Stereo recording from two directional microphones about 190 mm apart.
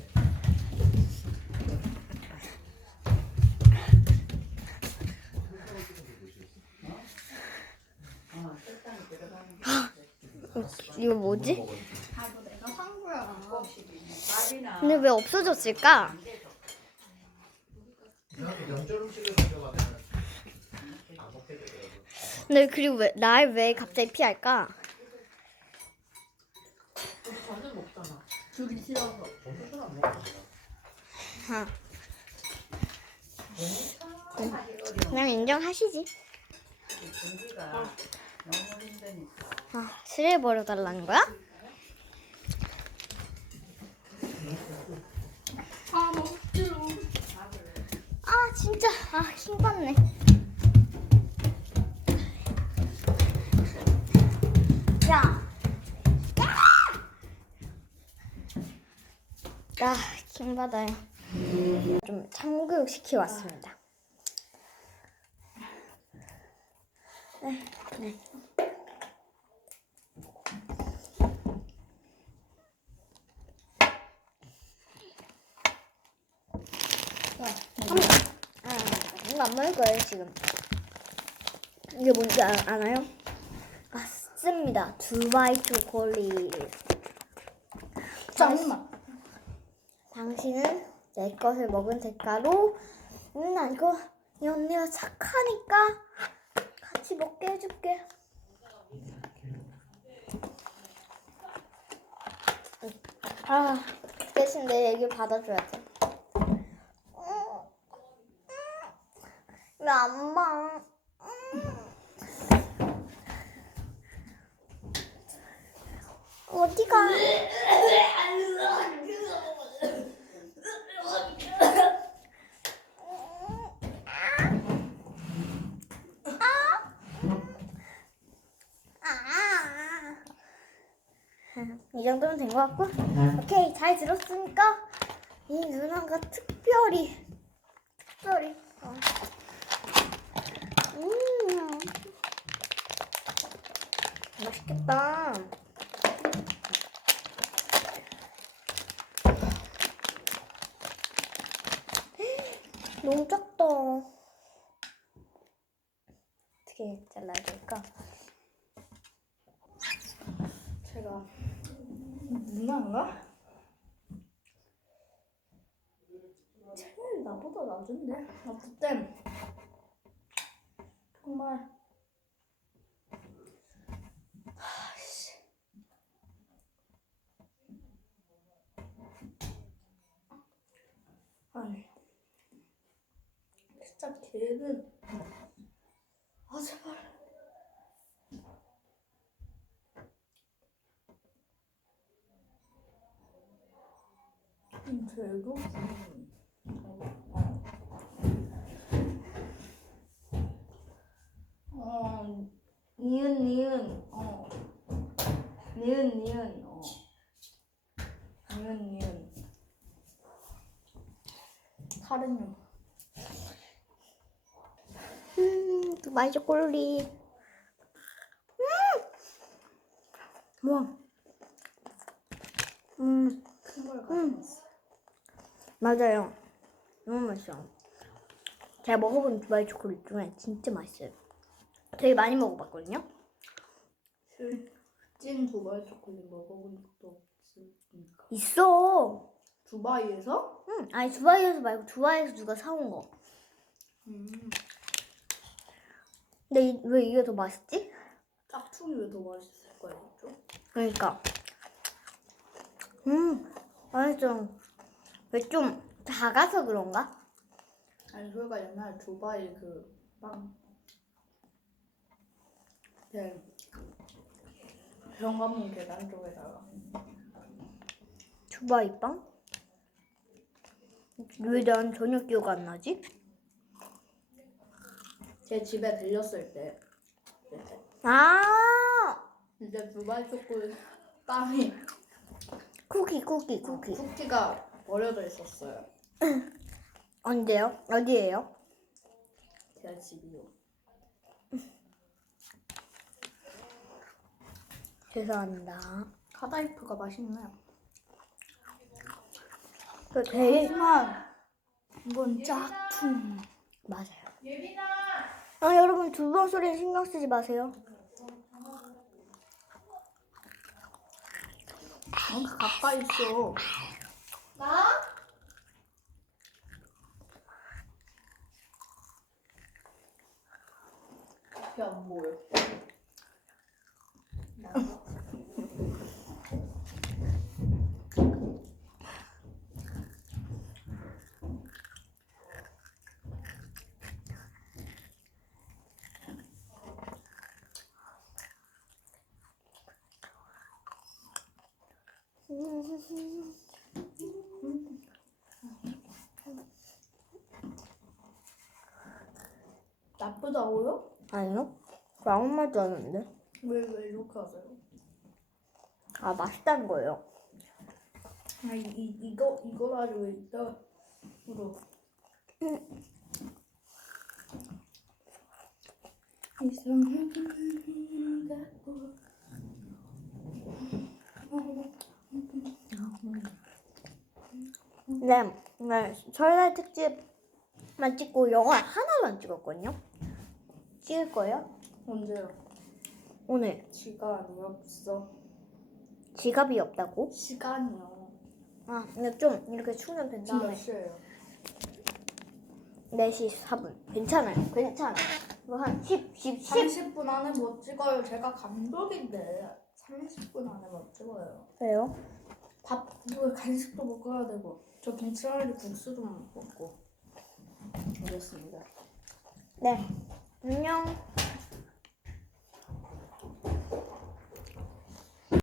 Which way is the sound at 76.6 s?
45° right (ahead or behind).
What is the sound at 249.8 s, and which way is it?
Speech, 10° left (ahead or behind).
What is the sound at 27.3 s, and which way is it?
Cutlery, 15° left (ahead or behind).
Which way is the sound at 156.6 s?
15° right (ahead or behind).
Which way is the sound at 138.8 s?
20° right (ahead or behind).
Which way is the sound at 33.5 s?
5° right (ahead or behind).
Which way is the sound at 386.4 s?
10° right (ahead or behind).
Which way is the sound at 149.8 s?
20° right (ahead or behind).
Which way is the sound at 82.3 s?
5° right (ahead or behind).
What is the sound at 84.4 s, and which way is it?
A woman's voice, 10° right (ahead or behind).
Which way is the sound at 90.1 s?
15° right (ahead or behind).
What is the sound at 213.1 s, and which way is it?
Dog, 5° right (ahead or behind).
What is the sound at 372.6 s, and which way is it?
Biting, 15° right (ahead or behind).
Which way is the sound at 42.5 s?
60° left (ahead or behind).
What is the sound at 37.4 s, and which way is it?
Speech, 25° left (ahead or behind).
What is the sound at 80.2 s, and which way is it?
Crumpling, 10° right (ahead or behind).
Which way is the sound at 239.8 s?
15° left (ahead or behind).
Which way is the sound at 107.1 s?
15° right (ahead or behind).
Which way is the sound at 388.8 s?
15° right (ahead or behind).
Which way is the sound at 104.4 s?
15° right (ahead or behind).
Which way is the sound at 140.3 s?
35° right (ahead or behind).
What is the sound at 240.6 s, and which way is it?
A woman's voice, 5° right (ahead or behind).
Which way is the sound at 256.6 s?
10° right (ahead or behind).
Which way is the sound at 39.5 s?
10° left (ahead or behind).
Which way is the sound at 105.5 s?
30° right (ahead or behind).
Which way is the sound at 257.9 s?
10° left (ahead or behind).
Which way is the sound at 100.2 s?
35° left (ahead or behind).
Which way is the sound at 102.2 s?
15° right (ahead or behind).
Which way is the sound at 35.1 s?
15° left (ahead or behind).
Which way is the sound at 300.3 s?
10° right (ahead or behind).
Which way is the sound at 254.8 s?
10° right (ahead or behind).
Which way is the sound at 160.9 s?
5° left (ahead or behind).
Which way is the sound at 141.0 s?
15° right (ahead or behind).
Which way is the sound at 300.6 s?
15° left (ahead or behind).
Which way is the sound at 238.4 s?
Centre (ahead or behind).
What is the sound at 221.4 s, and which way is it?
Crumpling, 5° right (ahead or behind).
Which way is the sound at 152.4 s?
30° right (ahead or behind).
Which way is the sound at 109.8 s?
5° right (ahead or behind).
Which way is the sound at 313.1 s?
10° right (ahead or behind).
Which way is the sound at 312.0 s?
10° right (ahead or behind).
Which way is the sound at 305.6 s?
10° right (ahead or behind).